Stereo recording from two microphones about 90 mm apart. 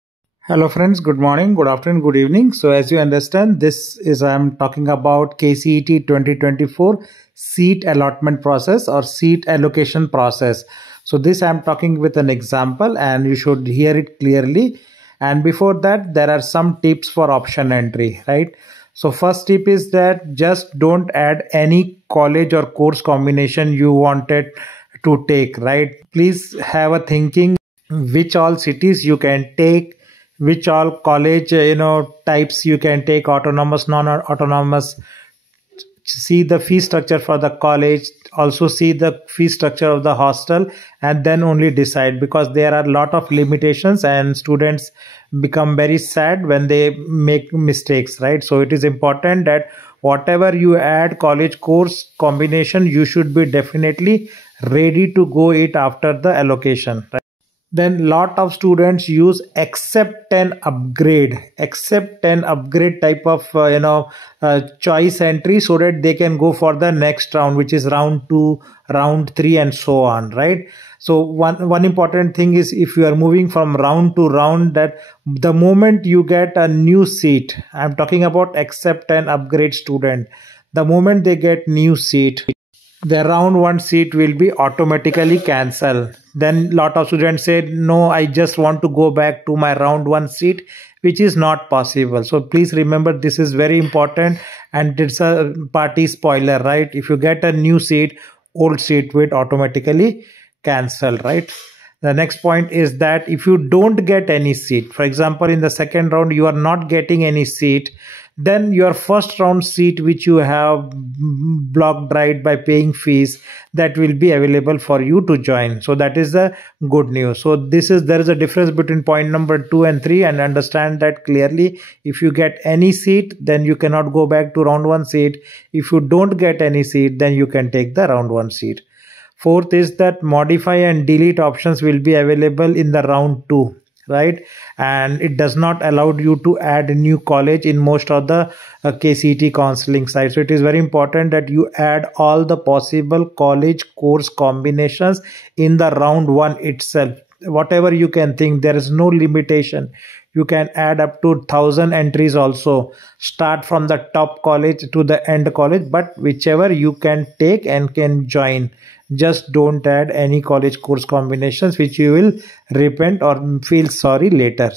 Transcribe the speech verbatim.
Hello friends, good morning, good afternoon, good evening. So as you understand, this is I am talking about K C E T twenty twenty-four seat allotment process or seat allocation process. So this I am talking with an example and you should hear it clearly. And before that, there are some tips for option entry, right? So first tip is that just don't add any college or course combination you wanted to take, right? Please have a thinking which all cities you can take, which all college, you know, types you can take, autonomous, non-autonomous. See the fee structure for the college, also see the fee structure of the hostel, and then only decide, because there are a lot of limitations and students become very sad when they make mistakes, right? So it is important that whatever you add college course combination, you should be definitely ready to go it after the allocation, right? Then lot of students use accept and upgrade, accept and upgrade type of uh, you know uh, choice entry, so that they can go for the next round, which is round two, round three, and so on, right? So one one important thing is, if you are moving from round to round, that the moment you get a new seat, I'm talking about accept and upgrade student, the moment they get new seat, the round one seat will be automatically cancelled. Then lot of students say, no, I just want to go back to my round one seat, which is not possible. So please remember, this is very important, and it's a party spoiler, right? If you get a new seat, old seat will automatically cancel, right? The next point is that if you don't get any seat, for example, in the second round, you are not getting any seat, then your first round seat, which you have blocked right by paying fees, that will be available for you to join. So that is the good news. So this is, there is a difference between point number two and three, and understand that clearly. If you get any seat, then you cannot go back to round one seat. If you don't get any seat, then you can take the round one seat. Fourth is that modify and delete options will be available in the round two, right? And it does not allow you to add a new college in most of the uh, K C E T counseling sites. So it is very important that you add all the possible college course combinations in the round one itself. Whatever you can think, there is no limitation. You can add up to thousand entries also. Start from the top college to the end college, but whichever you can take and can join. Just don't add any college course combinations which you will repent or feel sorry later.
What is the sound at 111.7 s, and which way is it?
Speech, 30° right (ahead or behind).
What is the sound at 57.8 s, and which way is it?
Speech, 45° right (ahead or behind).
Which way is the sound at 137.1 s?
30° right (ahead or behind).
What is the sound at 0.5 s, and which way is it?
Speech, 45° right (ahead or behind).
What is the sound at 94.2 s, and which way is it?
Speech, 35° right (ahead or behind).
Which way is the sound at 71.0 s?
35° right (ahead or behind).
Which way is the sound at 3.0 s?
40° right (ahead or behind).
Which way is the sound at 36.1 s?
35° right (ahead or behind).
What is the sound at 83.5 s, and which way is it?
Speech, 30° right (ahead or behind).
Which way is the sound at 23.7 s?
30° right (ahead or behind).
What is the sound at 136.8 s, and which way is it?
Speech, 20° right (ahead or behind).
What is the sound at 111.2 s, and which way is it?
Music, 15° right (ahead or behind).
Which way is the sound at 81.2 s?
45° right (ahead or behind).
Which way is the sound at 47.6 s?
35° right (ahead or behind).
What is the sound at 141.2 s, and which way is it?
Speech, 35° right (ahead or behind).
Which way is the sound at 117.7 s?
25° right (ahead or behind).